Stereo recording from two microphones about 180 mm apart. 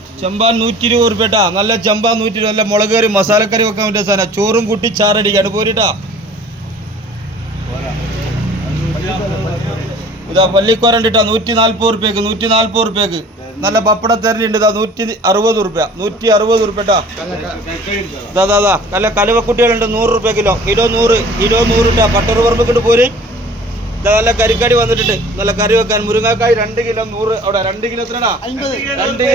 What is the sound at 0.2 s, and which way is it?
A man's voice, 35° right (ahead or behind).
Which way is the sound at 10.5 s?
20° right (ahead or behind).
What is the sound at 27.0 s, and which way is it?
A man's voice, 25° right (ahead or behind).